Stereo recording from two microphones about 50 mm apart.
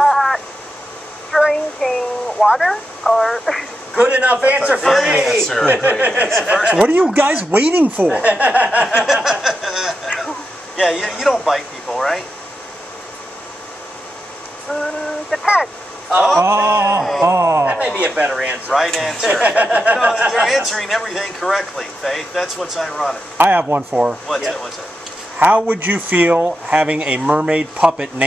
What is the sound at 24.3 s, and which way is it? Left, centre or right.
Speech, centre.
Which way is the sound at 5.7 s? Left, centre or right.
Right.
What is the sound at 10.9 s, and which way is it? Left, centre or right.
Speech, centre.